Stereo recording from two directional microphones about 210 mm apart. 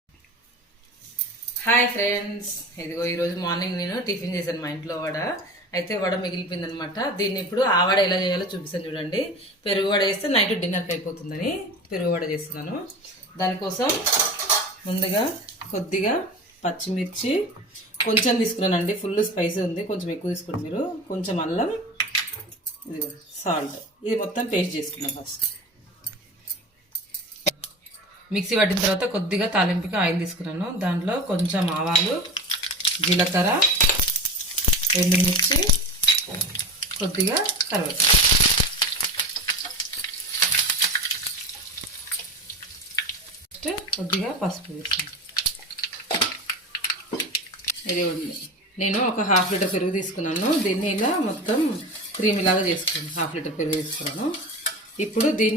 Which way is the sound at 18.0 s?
40° left (ahead or behind).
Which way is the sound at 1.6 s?
10° left (ahead or behind).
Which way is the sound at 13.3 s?
20° left (ahead or behind).